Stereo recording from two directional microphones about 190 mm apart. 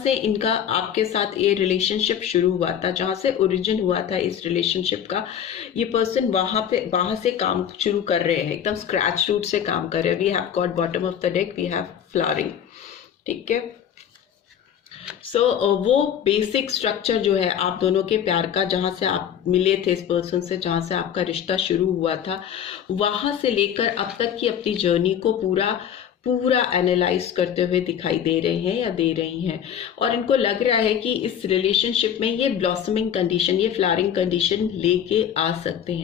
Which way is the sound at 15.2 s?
30° left (ahead or behind).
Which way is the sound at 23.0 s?
30° left (ahead or behind).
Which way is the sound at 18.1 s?
30° left (ahead or behind).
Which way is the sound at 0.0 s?
35° left (ahead or behind).